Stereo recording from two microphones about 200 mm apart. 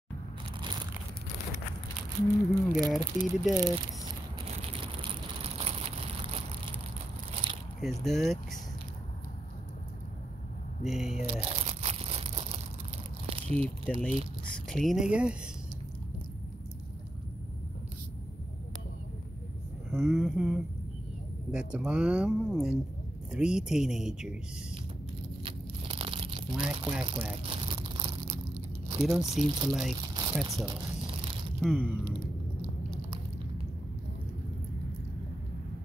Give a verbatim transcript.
Mm-hmm, gotta feed the ducks. Because ducks, they uh, keep the lakes clean, I guess. Mm-hmm. That's a mom and three teenagers. Quack, quack, quack. They don't seem to like pretzels. Hmm.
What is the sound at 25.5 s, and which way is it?
Crunch, 25° right (ahead or behind).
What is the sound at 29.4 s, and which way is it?
Speech, 25° right (ahead or behind).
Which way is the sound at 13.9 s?
10° left (ahead or behind).